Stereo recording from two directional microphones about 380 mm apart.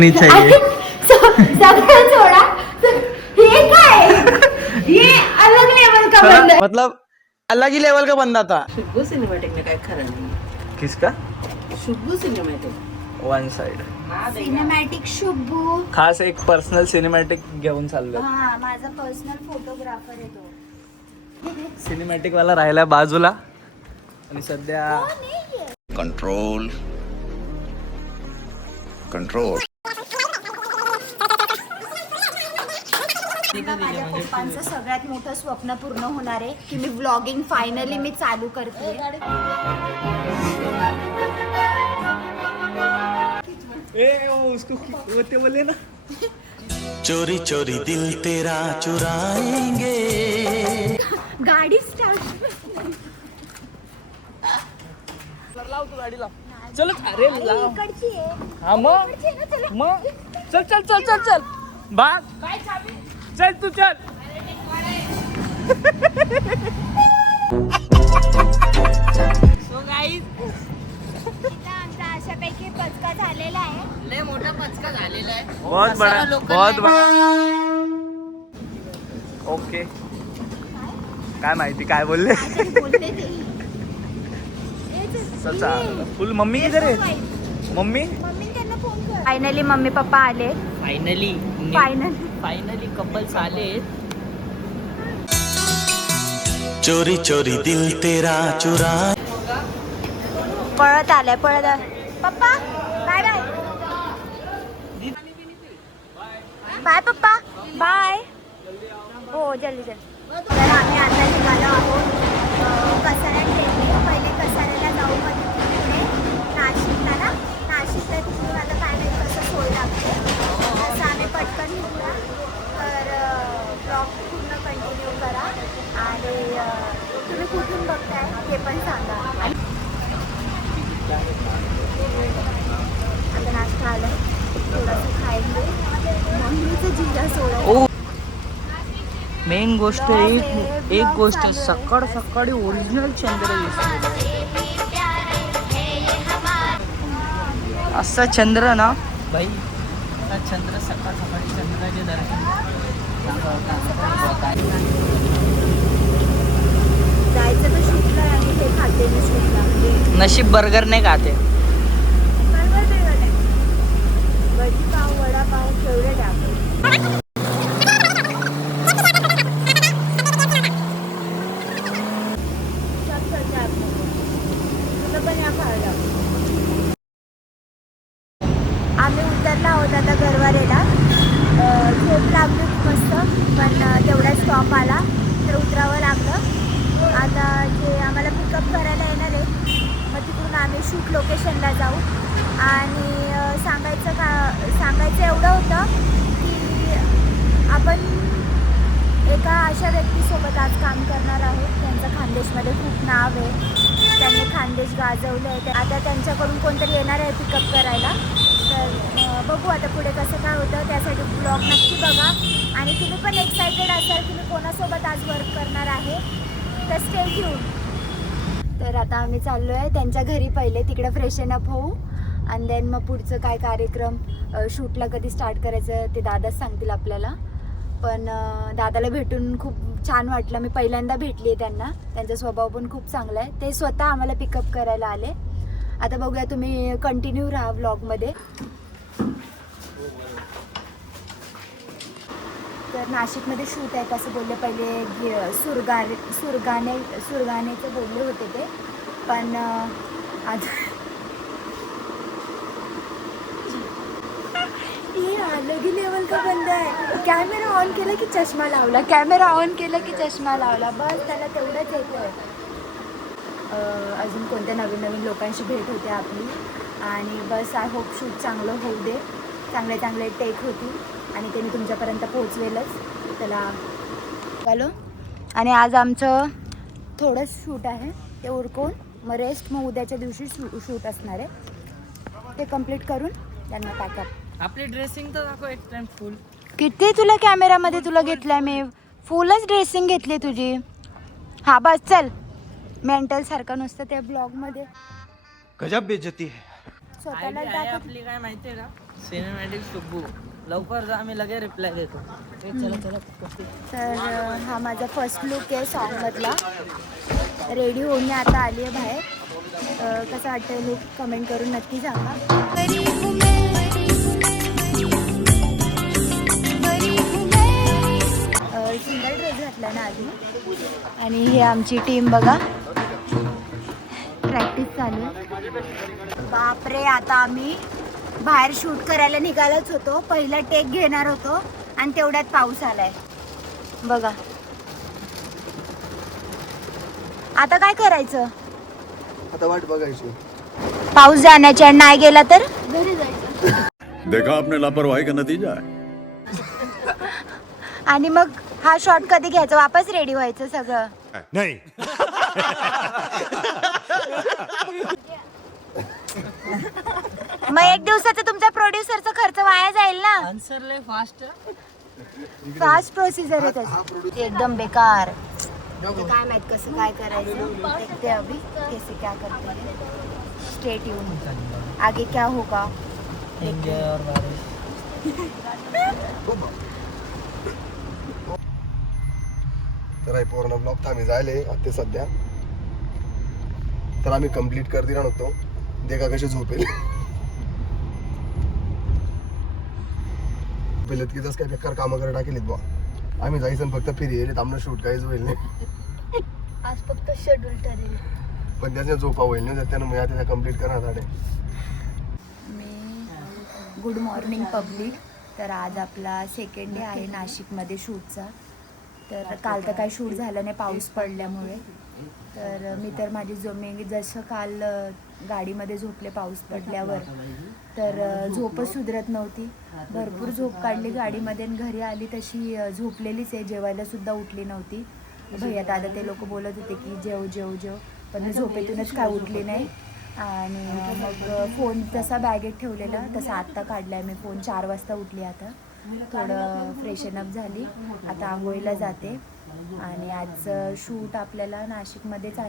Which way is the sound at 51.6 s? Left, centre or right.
Right.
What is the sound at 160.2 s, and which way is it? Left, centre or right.
Speech, centre.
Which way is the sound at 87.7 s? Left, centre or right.
Centre.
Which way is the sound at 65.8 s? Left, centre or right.
Centre.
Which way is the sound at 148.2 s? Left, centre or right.
Centre.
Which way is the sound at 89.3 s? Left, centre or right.
Centre.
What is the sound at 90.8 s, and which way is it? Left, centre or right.
Speech, right.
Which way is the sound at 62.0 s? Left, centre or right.
Centre.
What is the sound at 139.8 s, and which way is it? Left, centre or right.
Speech, centre.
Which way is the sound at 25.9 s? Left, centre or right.
Centre.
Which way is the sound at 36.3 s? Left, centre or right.
Centre.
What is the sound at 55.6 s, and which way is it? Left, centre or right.
Speech, centre.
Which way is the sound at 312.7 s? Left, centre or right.
Centre.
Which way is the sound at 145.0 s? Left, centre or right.
Centre.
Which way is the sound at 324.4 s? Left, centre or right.
Centre.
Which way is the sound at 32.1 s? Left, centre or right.
Centre.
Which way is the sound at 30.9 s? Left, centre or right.
Centre.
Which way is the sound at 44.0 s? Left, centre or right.
Centre.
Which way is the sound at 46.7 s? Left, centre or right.
Centre.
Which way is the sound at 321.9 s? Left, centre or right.
Centre.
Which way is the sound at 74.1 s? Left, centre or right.
Right.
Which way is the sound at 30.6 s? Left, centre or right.
Centre.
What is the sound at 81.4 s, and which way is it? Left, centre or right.
Speech, centre.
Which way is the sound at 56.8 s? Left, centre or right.
Left.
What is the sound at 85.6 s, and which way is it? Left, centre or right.
Speech, centre.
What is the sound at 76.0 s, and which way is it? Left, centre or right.
Speech, centre.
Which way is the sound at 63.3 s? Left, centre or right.
Centre.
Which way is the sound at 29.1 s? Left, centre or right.
Centre.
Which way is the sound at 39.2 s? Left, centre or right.
Centre.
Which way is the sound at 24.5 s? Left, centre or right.
Centre.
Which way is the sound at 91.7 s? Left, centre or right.
Centre.